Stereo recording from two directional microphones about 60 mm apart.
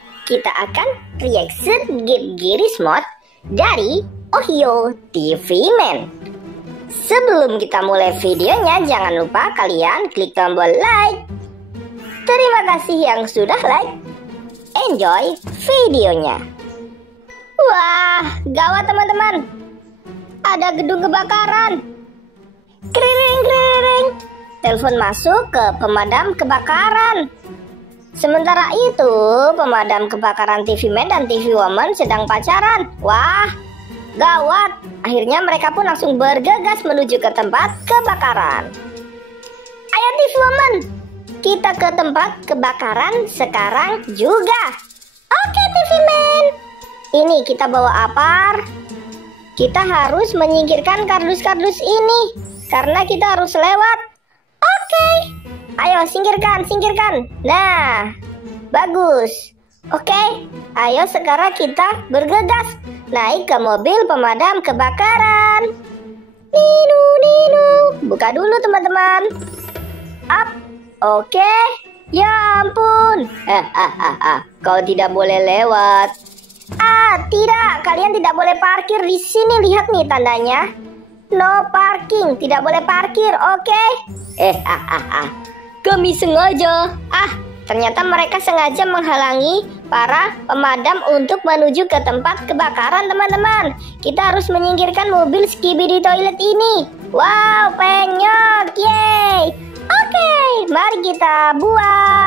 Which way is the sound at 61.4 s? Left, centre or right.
Right.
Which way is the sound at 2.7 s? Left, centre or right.
Centre.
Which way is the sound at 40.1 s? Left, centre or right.
Right.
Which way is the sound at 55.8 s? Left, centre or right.
Right.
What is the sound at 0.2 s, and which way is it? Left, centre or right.
Music, right.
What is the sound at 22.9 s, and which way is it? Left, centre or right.
Music, right.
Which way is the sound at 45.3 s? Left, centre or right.
Right.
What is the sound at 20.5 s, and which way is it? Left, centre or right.
A child's voice, right.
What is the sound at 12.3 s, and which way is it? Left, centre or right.
Speech, right.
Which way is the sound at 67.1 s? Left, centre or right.
Right.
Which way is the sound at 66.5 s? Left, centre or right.
Right.